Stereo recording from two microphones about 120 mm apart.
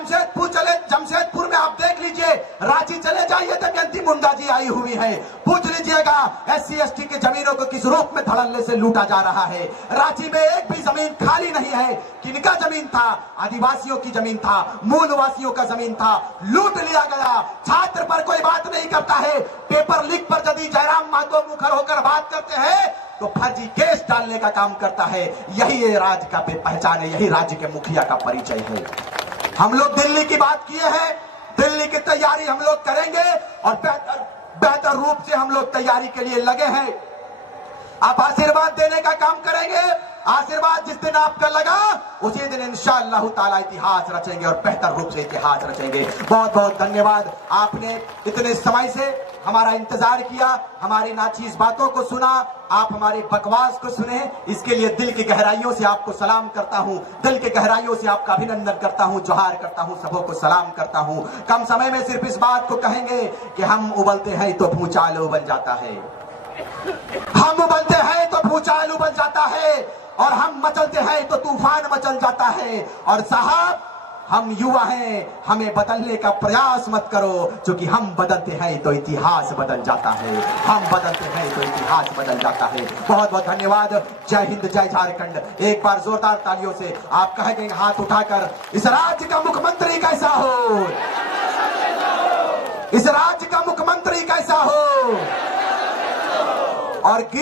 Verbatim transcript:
जमशेदपुर चले, जमशेदपुर में आप देख लीजिए, रांची चले जाइए दमयंती मुंडा जी आई हुई है। पूछ लीजिएगा एस सी एस टी की जमीनों को किस रूप में धड़ल्ले से लूटा जा रहा है। रांची में एक भी जमीन खाली नहीं है। किनका जमीन था? आदिवासियों की जमीन था, मूलवासियों का जमीन था, लूट लिया गया। छात्र पर कोई बात नहीं करता है। पेपर लीक पर यदि जयराम माधव मुखर होकर बात करते हैं तो फर्जी केस डालने का काम करता है। यही ये राज्य का पहचान है, यही राज्य के मुखिया का परिचय है। हम लोग दिल्ली की बात किए हैं, दिल्ली की तैयारी हम लोग करेंगे और बेहतर बेहतर रूप से हम लोग तैयारी के लिए लगे हैं। आप आशीर्वाद देने का काम करेंगे। आशीर्वाद जिस दिन आपका लगा उसी दिन इंशाअल्लाह ताला इतिहास रचेंगे और बेहतर रूप से इतिहास रचेंगे। बहुत बहुत धन्यवाद, आपने इतने समय से हमारा इंतजार किया, हमारी नाचीज बातों को सुना, आप हमारे बकवास को सुने, इसके लिए दिल की गहराइयों से आपको सलाम करता हूं, दिल की गहराइयों से आपका अभिनंदन करता हूं, जोहार करता हूं, सबों को सलाम करता हूं। कम समय में सिर्फ इस बात को कहेंगे कि हम उबलते हैं तो भूचाल बन जाता है, हम उबलते हैं तो भूचाल बन जाता है, और हम मचलते हैं तो तूफान मचल जाता है। और साहब हम युवा हैं, हमें बदलने का प्रयास मत करो, क्योंकि हम बदलते हैं तो इतिहास बदल जाता है, हम बदलते हैं तो इतिहास बदल जाता है। बहुत बहुत धन्यवाद। जय हिंद, जय झारखंड। एक बार जोरदार तालियों से आप कहेंगे हाथ उठाकर, इस राज्य का मुख्यमंत्री कैसा हो, इस राज्य का मुख्यमंत्री कैसा हो। और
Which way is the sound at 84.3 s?
25° left (ahead or behind).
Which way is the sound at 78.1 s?
25° left (ahead or behind).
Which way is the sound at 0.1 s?
25° left (ahead or behind).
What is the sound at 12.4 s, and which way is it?
A man's voice, 25° left (ahead or behind).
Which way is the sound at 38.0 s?
25° left (ahead or behind).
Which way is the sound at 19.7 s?
25° left (ahead or behind).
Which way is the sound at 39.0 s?
25° left (ahead or behind).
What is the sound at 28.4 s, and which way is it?
Run, 50° left (ahead or behind).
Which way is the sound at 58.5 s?
25° left (ahead or behind).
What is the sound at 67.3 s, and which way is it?
A man's voice, 25° left (ahead or behind).